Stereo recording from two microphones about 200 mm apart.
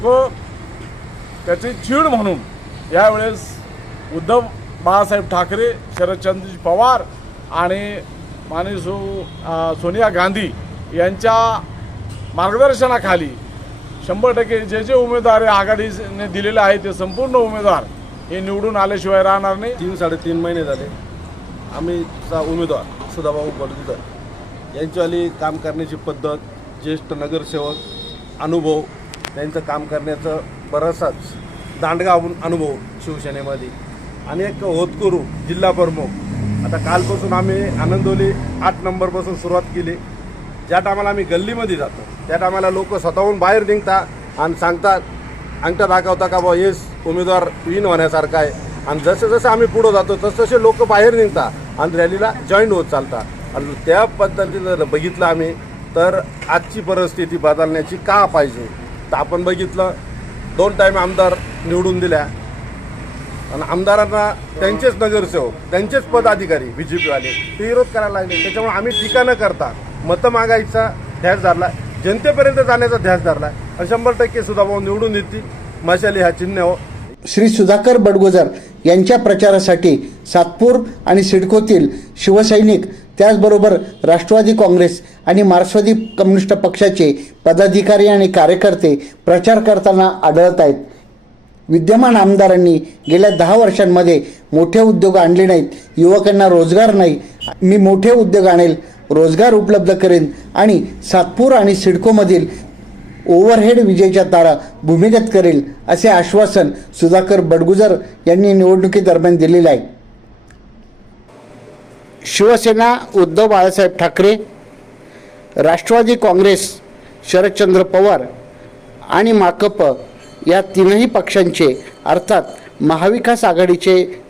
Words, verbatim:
त्याची चीड म्हणून यावेळेस उद्धव बाळासाहेब ठाकरे, शरदचंद्रजी पवार आणि माननीय सो सोनिया गांधी यांच्या मार्गदर्शनाखाली शंभर टक्के जे जे उमेदवार आघाडीने दिलेले आहे ते संपूर्ण उमेदवार हे निवडून आल्याशिवाय राहणार नाही. तीन साडेतीन महिने झाले आम्ही उमेदवार सदाभाऊ बलुतेदार यांच्यावाली काम करण्याची पद्धत, ज्येष्ठ नगरसेवक, अनुभव, त्यांचं काम करण्याचं बराचसाच दांडगा अनुभव शिवसेनेमध्ये, अनेक होतकरू जिल्हा प्रमुख. आता कालपासून आम्ही आनंदोली आठ नंबरपासून सुरुवात केली. ज्या टायमाला आम्ही गल्लीमध्ये जातो त्या टायमाला लोक स्वतःहून बाहेर निघतात आणि सांगतात, अंगठा दाखवता का बा हेच उमेदवार विन होण्यासारखा आहे. आणि जसं जसं आम्ही पुढं जातो तसं तसे लोक बाहेर निघतात आणि रॅलीला जॉईन होत चालतात. आणि त्या पद्धतीनं बघितलं आम्ही तर आजची परिस्थिती बदलण्याची का पाहिजे तर आपण बघितलं दोन टाईम आमदार निवडून दिल्या आणि आमदारांना त्यांचेच नगरसेवक, त्यांचेच पदाधिकारी बी जे पीवाले ते विरोध करायला लागले. त्याच्यामुळे आम्ही टीका न करता मतं मागायचा ध्यास धरला, जनतेपर्यंत जाण्याचा ध्यास धरला आणि शंभर टक्के सुधाभाऊ निवडून येतील. मशाली ह्या चिन्ह. श्री सुधाकर बडगुजर यांच्या प्रचारासाठी सातपूर आणि सिडकोतील शिवसैनिक, त्याचबरोबर राष्ट्रवादी काँग्रेस आणि मार्क्सवादी कम्युनिस्ट पक्षाचे पदाधिकारी आणि कार्यकर्ते प्रचार करताना आढळत आहेत. विद्यमान आमदारांनी गेल्या दहा वर्षांमध्ये मोठे उद्योग आणले नाहीत, युवकांना रोजगार नाही. मी मोठे उद्योग आणेल, रोजगार उपलब्ध करेन आणि सातपूर आणि सिडकोमधील ओव्हरहेड विजेच्या तारा भूमिगत करेल असे आश्वासन सुधाकर बडगुजर यांनी निवडणुकीदरम्यान दिलेले आहे. शिवसेना उद्धव बाळासाहेब ठाकरे, राष्ट्रवादी काँग्रेस शरदचंद्र पवार आणि माकप या तीनही पक्षांचे अर्थात महाविकास आघाडीचे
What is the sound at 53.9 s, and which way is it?
Speech, 10° left (ahead or behind).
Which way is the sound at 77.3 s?
Centre (ahead or behind).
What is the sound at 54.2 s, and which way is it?
Speech, 5° right (ahead or behind).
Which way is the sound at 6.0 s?
5° left (ahead or behind).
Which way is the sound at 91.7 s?
Centre (ahead or behind).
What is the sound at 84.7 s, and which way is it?
A man's voice, centre (ahead or behind).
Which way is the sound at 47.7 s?
20° left (ahead or behind).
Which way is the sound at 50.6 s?
15° left (ahead or behind).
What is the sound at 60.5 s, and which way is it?
Speech, centre (ahead or behind).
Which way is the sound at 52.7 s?
5° right (ahead or behind).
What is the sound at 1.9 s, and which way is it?
Speech, 25° left (ahead or behind).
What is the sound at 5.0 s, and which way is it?
A man's voice, 30° left (ahead or behind).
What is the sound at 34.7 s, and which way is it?
Speech, centre (ahead or behind).